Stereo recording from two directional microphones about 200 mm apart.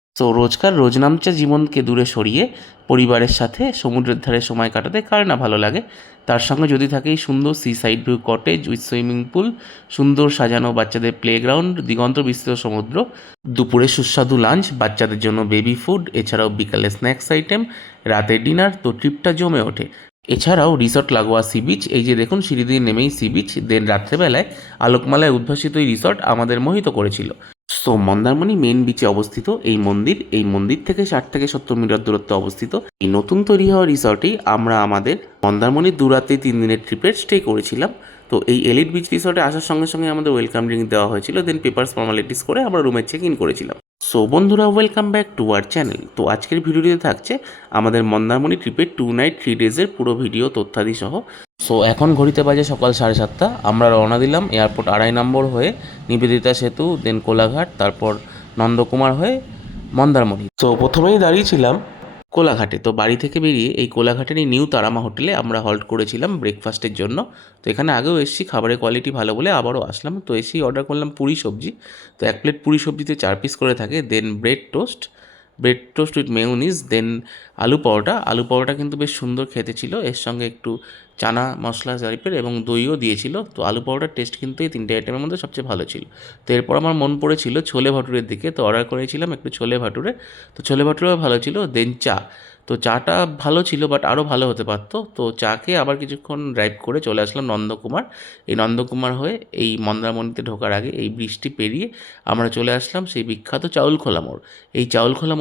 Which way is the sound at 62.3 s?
20° left (ahead or behind).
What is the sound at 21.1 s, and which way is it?
Speech, 20° left (ahead or behind).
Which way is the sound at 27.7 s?
25° left (ahead or behind).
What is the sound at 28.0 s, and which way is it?
Speech, 10° left (ahead or behind).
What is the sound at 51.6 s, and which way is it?
Speech, 25° left (ahead or behind).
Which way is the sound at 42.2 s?
10° left (ahead or behind).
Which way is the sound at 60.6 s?
35° left (ahead or behind).